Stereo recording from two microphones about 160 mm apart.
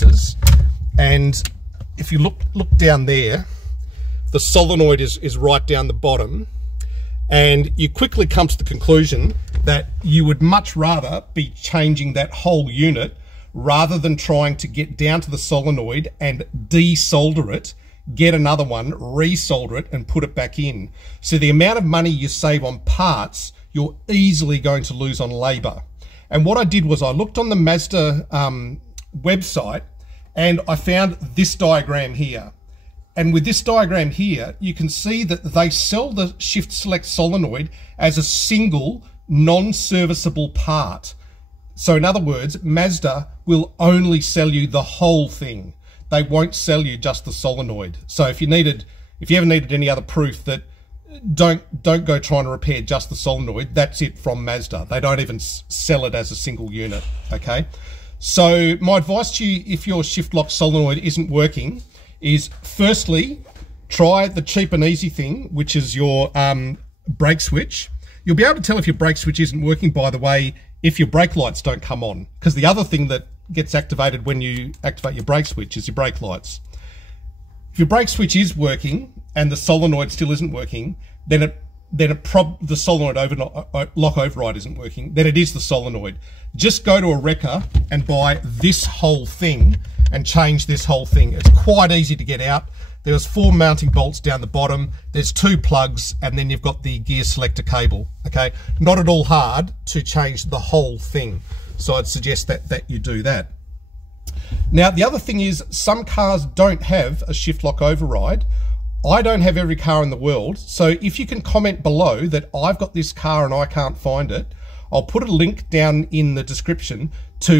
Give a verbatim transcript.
connectors, and if you look look down there, the solenoid is, is right down the bottom, and you quickly come to the conclusion that you would much rather be changing that whole unit rather than trying to get down to the solenoid and desolder it, get another one, resolder it, and put it back in. So the amount of money you save on parts, you're easily going to lose on labor. And what I did was I looked on the Mazda um, website, and I found this diagram here. And with this diagram here, you can see that they sell the Shift Select solenoid as a single non-serviceable part. So in other words, Mazda will only sell you the whole thing. They won't sell you just the solenoid. So if you needed, if you ever needed any other proof that don't don't go trying to repair just the solenoid, that's it from Mazda. They don't even sell it as a single unit. Okay. So my advice to you, if your shift lock solenoid isn't working, is firstly try the cheap and easy thing, which is your um, brake switch. You'll be able to tell if your brake switch isn't working, by the way, if your brake lights don't come on, because the other thing that gets activated when you activate your brake switch is your brake lights. If your brake switch is working and the solenoid still isn't working, then it then it prob the solenoid over lock override isn't working. Then it is the solenoid. Just go to a wrecker and buy this whole thing and change this whole thing. It's quite easy to get out. There's four mounting bolts down the bottom, there's two plugs, and then you've got the gear selector cable, okay? Not at all hard to change the whole thing. So I'd suggest that, that you do that. Now, the other thing is some cars don't have a shift lock override. I don't have every car in the world. So if you can comment below that I've got this car and I can't find it, I'll put a link down in the description to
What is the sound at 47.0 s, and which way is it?
Speech, 10° right (ahead or behind).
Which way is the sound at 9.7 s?
15° right (ahead or behind).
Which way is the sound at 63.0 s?
10° right (ahead or behind).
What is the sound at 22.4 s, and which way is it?
Speech, 5° right (ahead or behind).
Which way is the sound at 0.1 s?
25° right (ahead or behind).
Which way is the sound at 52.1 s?
10° right (ahead or behind).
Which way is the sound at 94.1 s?
25° right (ahead or behind).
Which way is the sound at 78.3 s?
10° right (ahead or behind).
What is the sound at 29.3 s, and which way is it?
Speech, 5° right (ahead or behind).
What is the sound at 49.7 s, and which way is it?
Speech, 10° right (ahead or behind).